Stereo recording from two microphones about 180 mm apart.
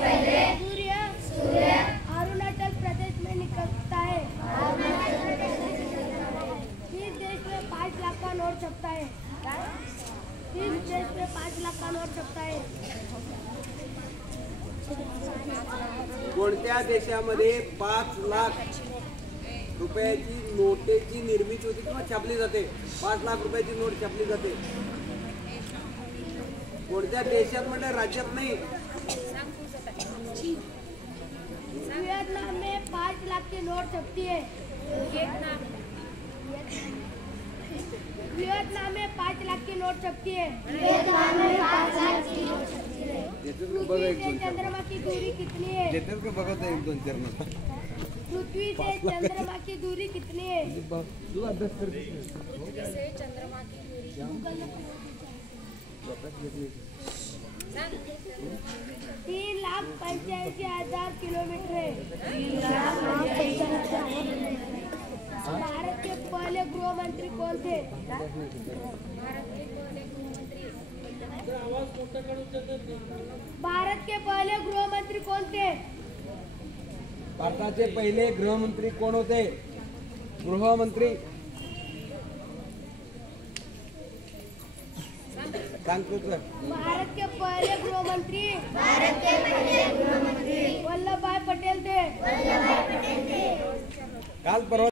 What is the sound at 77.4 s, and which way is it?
A man's voice, 25° right (ahead or behind).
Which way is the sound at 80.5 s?
30° right (ahead or behind).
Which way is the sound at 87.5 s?
50° left (ahead or behind).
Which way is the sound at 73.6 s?
Centre (ahead or behind).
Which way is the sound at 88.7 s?
45° right (ahead or behind).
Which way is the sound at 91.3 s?
Centre (ahead or behind).